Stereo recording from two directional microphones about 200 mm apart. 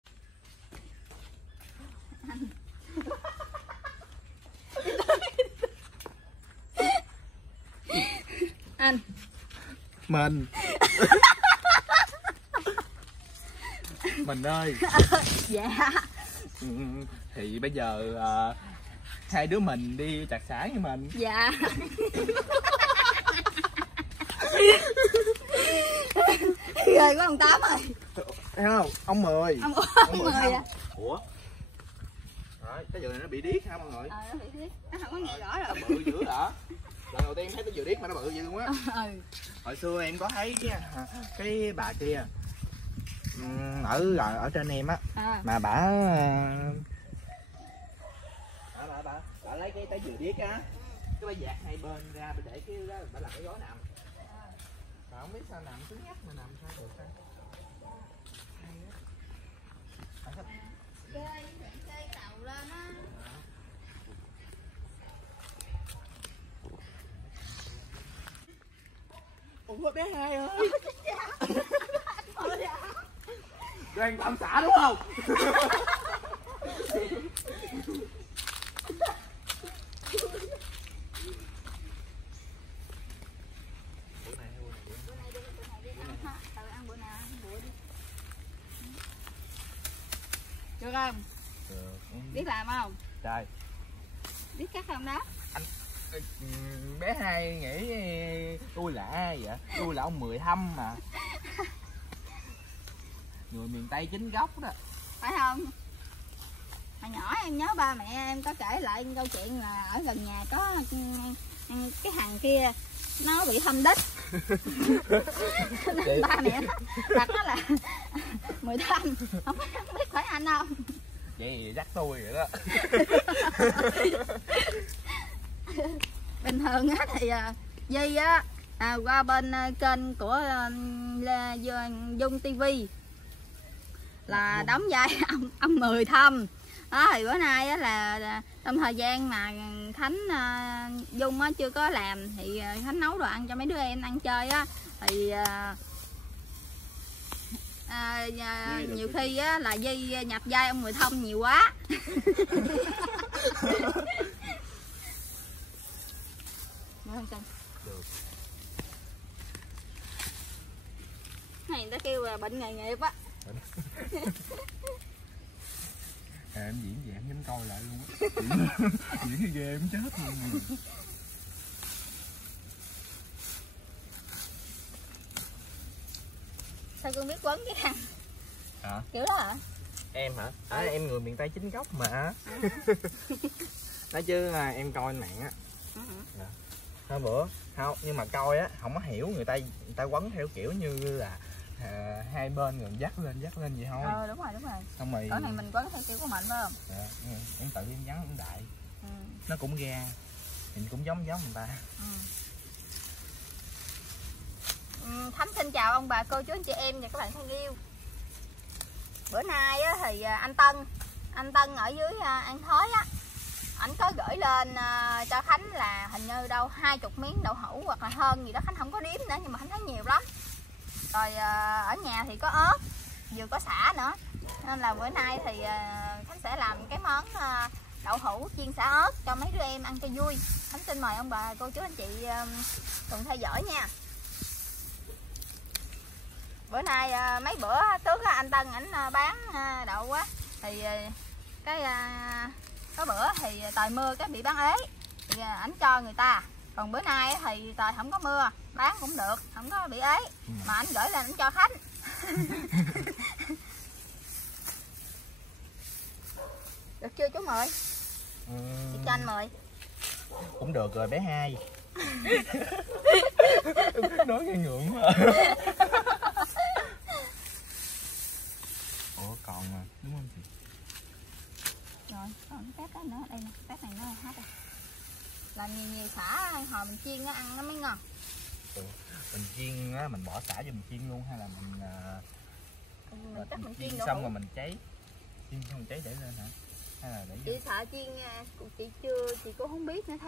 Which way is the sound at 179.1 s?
15° right (ahead or behind).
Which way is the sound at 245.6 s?
10° right (ahead or behind).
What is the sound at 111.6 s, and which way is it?
Snake, 30° left (ahead or behind).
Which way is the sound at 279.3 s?
Centre (ahead or behind).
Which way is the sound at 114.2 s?
10° right (ahead or behind).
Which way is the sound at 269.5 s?
Centre (ahead or behind).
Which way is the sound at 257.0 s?
15° right (ahead or behind).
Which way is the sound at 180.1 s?
5° left (ahead or behind).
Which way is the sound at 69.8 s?
35° right (ahead or behind).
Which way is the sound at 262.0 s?
15° right (ahead or behind).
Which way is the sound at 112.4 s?
30° left (ahead or behind).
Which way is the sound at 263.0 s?
15° right (ahead or behind).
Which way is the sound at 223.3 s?
10° right (ahead or behind).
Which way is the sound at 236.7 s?
10° right (ahead or behind).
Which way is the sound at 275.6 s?
15° right (ahead or behind).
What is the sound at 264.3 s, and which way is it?
Speech, 5° left (ahead or behind).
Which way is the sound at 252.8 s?
15° right (ahead or behind).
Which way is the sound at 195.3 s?
15° right (ahead or behind).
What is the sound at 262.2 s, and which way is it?
Speech, 5° left (ahead or behind).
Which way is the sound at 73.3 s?
10° left (ahead or behind).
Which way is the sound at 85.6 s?
Centre (ahead or behind).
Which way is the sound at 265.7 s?
15° right (ahead or behind).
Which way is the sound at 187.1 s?
10° left (ahead or behind).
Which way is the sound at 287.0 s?
5° right (ahead or behind).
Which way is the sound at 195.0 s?
Centre (ahead or behind).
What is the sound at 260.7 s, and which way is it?
Speech, 5° left (ahead or behind).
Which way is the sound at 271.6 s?
Centre (ahead or behind).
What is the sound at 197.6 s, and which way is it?
Speech, 5° left (ahead or behind).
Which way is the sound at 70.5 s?
5° left (ahead or behind).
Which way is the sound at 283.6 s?
Centre (ahead or behind).